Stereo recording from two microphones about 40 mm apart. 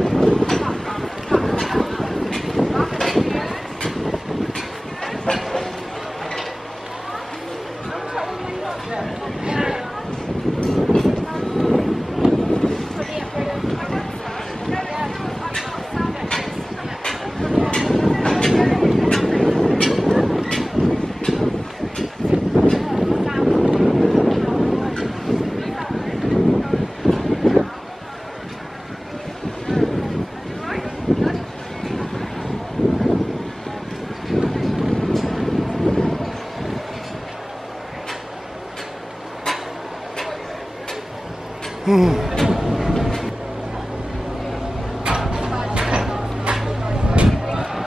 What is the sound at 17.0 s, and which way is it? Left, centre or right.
Vehicle, centre.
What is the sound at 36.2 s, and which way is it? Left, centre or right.
Vehicle, centre.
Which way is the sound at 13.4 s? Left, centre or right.
Centre.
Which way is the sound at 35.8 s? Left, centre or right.
Centre.